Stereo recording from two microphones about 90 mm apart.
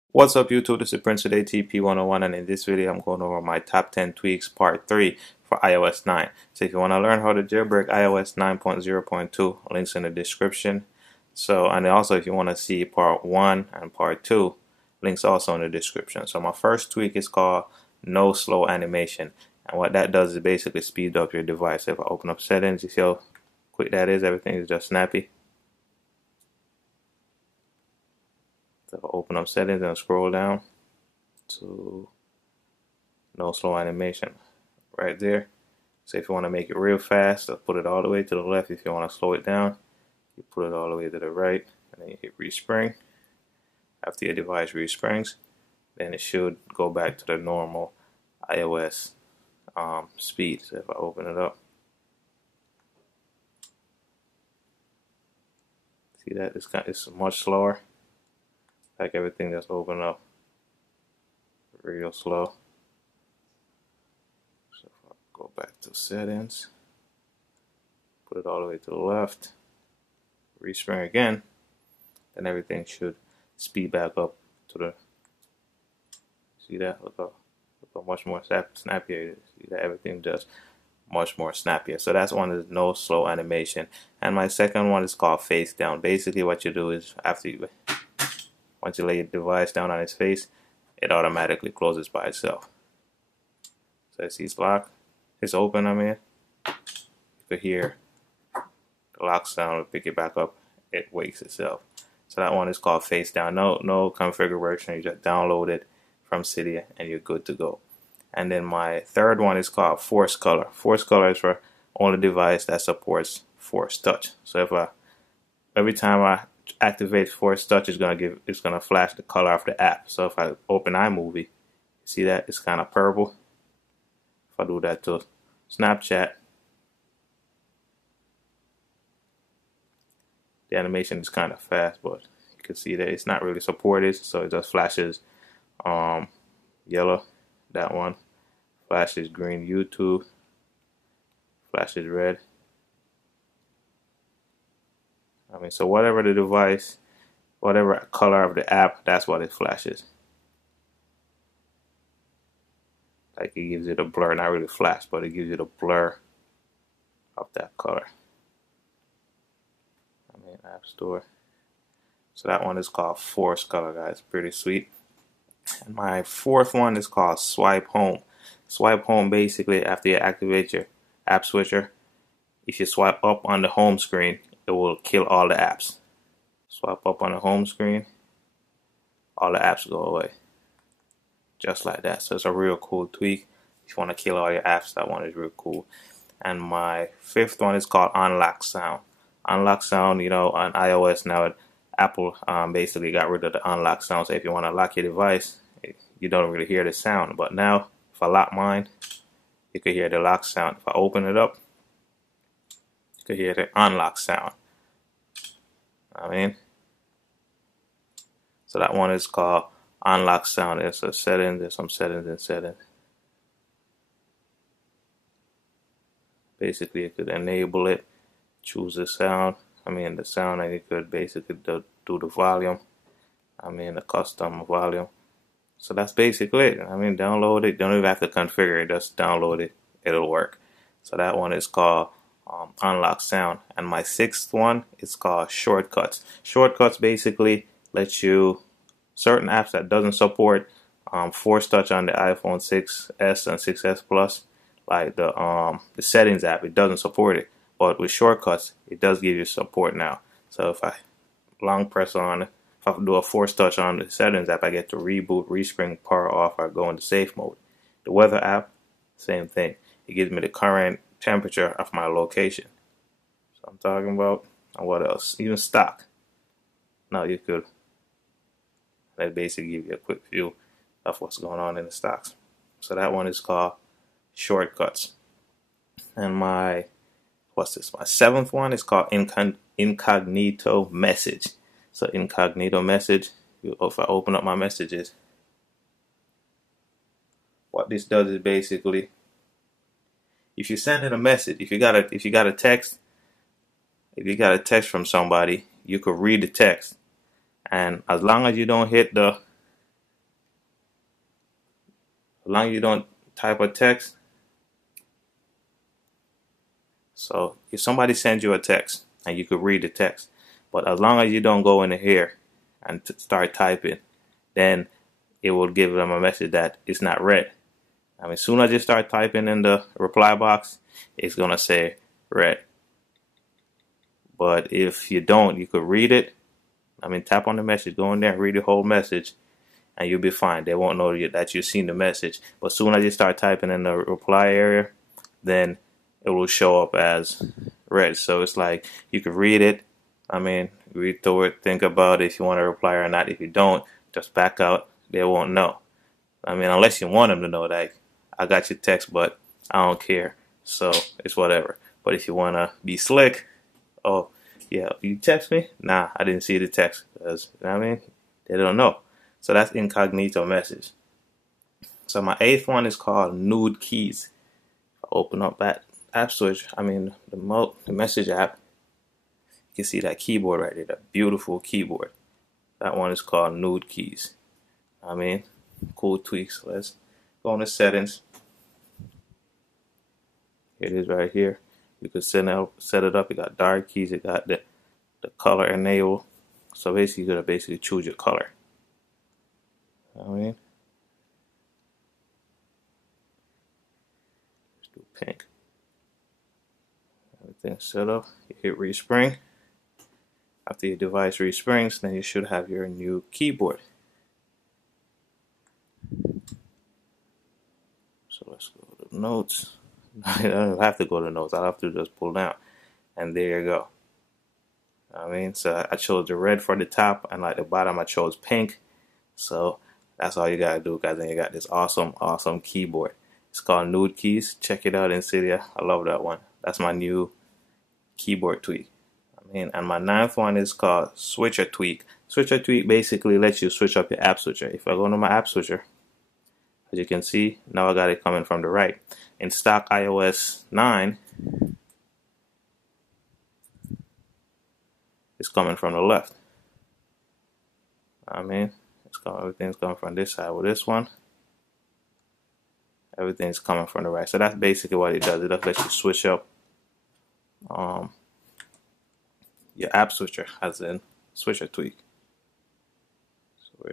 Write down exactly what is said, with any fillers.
What's up YouTube, this is Prince with A T P one oh one, and in this video I'm going over my top ten tweaks part three for i O S nine. So if you want to learn how to jailbreak i O S nine point zero point two, links in the description. So, and also if you want to see part one and part two, links also in the description. So my first tweak is called no slow animation, and what that does is basically speed up your device. If I open up settings, you see how quick that is, everything is just snappy. So if I open up settings and scroll down to no slow animation right there. So if you want to make it real fast, put it all the way to the left. If you want to slow it down, you put it all the way to the right, and then you hit respring. After your device resprings, then it should go back to the normal iOS um, speed. So if I open it up, see that it's, kind of, it's much slower. Like everything that's open up real slow. So if I go back to settings, put it all the way to the left, respring again, then everything should speed back up to the, see that? Look how, look how much more snappier it is. See that everything does much more snappier. So that's one is no slow animation. And my second one is called face down. Basically what you do is after you Once you lay your device down on its face, it automatically closes by itself. So I see it's locked. It's open, I mean. You could hear the lock sound, pick it back up, it wakes itself. So that one is called face down. No, no configuration, you just download it from Cydia and you're good to go. And then my third one is called force color. Force color is for only device that supports force touch. So if I, every time I activate force touch, is gonna give it's gonna flash the color of the app. So if I open iMovie, see that it's kind of purple. If I do that to Snapchat, the animation is kind of fast, but you can see that it's not really supported, so it just flashes um, yellow. That one flashes green. YouTube flashes red. I mean, so whatever the device, whatever color of the app, that's what it flashes. Like it gives it a blur, not really flash, but it gives it a blur of that color. I mean, App Store. So that one is called force color, guys. Pretty sweet. And my fourth one is called swipe home. Swipe home, basically, after you activate your app switcher, if you swipe up on the home screen, it will kill all the apps. Swipe up on the home screen, all the apps go away. Just like that. So it's a real cool tweak. If you want to kill all your apps, that one is real cool. And my fifth one is called unlock sound. Unlock sound, you know, on iOS now, Apple um, basically got rid of the unlock sound. So if you want to lock your device, you don't really hear the sound. But now, if I lock mine, you can hear the lock sound. If I open it up, you can hear the unlock sound. I mean, so that one is called unlock sound. It's a setting. There's some settings and settings. Basically, you could enable it, choose the sound. I mean, the sound, and you could basically do, do the volume. I mean, the custom volume. So that's basically it. I mean, download it. Don't even have to configure it. Just download it. It'll work. So that one is called Um, unlock sound. And my sixth one is called shortcuts. Shortcuts basically let you, certain apps that doesn't support um, force touch on the iPhone six S and six S Plus, like the um, the settings app, it doesn't support it. But with shortcuts, it does give you support now. So if I long press on. If I do a force touch on the settings app, I get to reboot, respring, power off, or go into safe mode. The weather app, same thing. It gives me the current temperature of my location. So I'm talking about, and what else? Even stock. Now you could, that basically give you a quick view of what's going on in the stocks. So that one is called Shortcuts. And my, what's this? My seventh one is called Incog Incognito Message. So Incognito Message, if I open up my messages, what this does is basically, if you send in a message, if you got a if you got a text, if you got a text from somebody, you could read the text, and as long as you don't hit the, as long as you don't type a text. So if somebody sends you a text and you could read the text, but as long as you don't go into here and t start typing, then it will give them a message that it's not read. I mean, as soon as you start typing in the reply box, it's gonna say read. But if you don't, you could read it. I mean, tap on the message, go in there and read the whole message, and you'll be fine. They won't know that you've seen the message. But as soon as you start typing in the reply area, then it will show up as read. So it's like you could read it. I mean, read through it, think about it if you want to reply or not. If you don't, just back out. They won't know. I mean, unless you want them to know, like, I got your text, but I don't care. So it's whatever. But if you want to be slick, oh, yeah, you text me? Nah, I didn't see the text. Because, you know what I mean? They don't know. So that's Incognito Message. So my eighth one is called Nude Keys. If I open up that app switch, I mean, the, mo the message app, you can see that keyboard right there, that beautiful keyboard. That one is called Nude Keys. I mean, cool tweaks. Let's go into settings. Here it is right here. You can set it up. Set it up. You got dark keys. You got the the color enable. So basically, you're gonna basically choose your color. I mean, let's do pink. Everything set up. You hit respring. After your device resprings, then you should have your new keyboard. So let's go to notes. I don't have to go to notes. I'll have to just pull down. And there you go. I mean, so I chose the red for the top, and like the bottom I chose pink. So that's all you gotta do, guys. And you got this awesome, awesome keyboard. It's called Nude Keys. Check it out in Cydia. I love that one. That's my new keyboard tweak. I mean, and my ninth one is called Switcher Tweak. Switcher Tweak basically lets you switch up your app switcher. If I go into my app switcher, as you can see, now I got it coming from the right. In stock i O S nine, it's coming from the left. I mean, it's coming, everything's coming from this side. With this one, everything's coming from the right. So that's basically what it does. It does let you switch up um, your app switcher, as in switcher tweak.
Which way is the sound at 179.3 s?
20° left (ahead or behind).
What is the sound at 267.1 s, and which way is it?
Speech, 20° left (ahead or behind).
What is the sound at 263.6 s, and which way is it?
Speech, 15° left (ahead or behind).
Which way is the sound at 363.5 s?
15° left (ahead or behind).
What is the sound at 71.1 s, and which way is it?
Speech, centre (ahead or behind).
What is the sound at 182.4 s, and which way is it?
Speech, 5° right (ahead or behind).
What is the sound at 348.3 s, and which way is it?
Speech, 10° right (ahead or behind).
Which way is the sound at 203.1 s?
15° left (ahead or behind).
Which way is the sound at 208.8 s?
5° right (ahead or behind).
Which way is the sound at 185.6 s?
Centre (ahead or behind).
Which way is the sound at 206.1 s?
Centre (ahead or behind).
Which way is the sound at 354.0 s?
5° right (ahead or behind).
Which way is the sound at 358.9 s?
Centre (ahead or behind).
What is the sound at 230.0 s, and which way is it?
Speech, centre (ahead or behind).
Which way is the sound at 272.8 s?
15° left (ahead or behind).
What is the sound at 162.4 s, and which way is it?
Speech, centre (ahead or behind).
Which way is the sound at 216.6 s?
20° left (ahead or behind).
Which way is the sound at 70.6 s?
20° left (ahead or behind).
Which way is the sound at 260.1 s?
5° left (ahead or behind).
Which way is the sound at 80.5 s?
Centre (ahead or behind).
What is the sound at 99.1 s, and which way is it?
Speech, centre (ahead or behind).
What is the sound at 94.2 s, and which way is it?
Speech, centre (ahead or behind).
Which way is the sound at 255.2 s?
20° left (ahead or behind).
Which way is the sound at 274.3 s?
10° right (ahead or behind).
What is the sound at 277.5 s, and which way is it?
Speech, centre (ahead or behind).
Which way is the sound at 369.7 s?
Centre (ahead or behind).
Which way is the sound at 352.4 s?
5° left (ahead or behind).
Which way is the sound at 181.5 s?
20° left (ahead or behind).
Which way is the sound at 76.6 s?
20° left (ahead or behind).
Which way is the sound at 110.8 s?
25° left (ahead or behind).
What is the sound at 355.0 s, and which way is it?
Speech, 15° left (ahead or behind).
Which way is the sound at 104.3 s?
Centre (ahead or behind).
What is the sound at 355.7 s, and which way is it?
Speech, centre (ahead or behind).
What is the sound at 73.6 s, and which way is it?
Speech, 15° left (ahead or behind).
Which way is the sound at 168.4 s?
20° left (ahead or behind).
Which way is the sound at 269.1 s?
5° left (ahead or behind).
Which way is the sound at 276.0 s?
20° left (ahead or behind).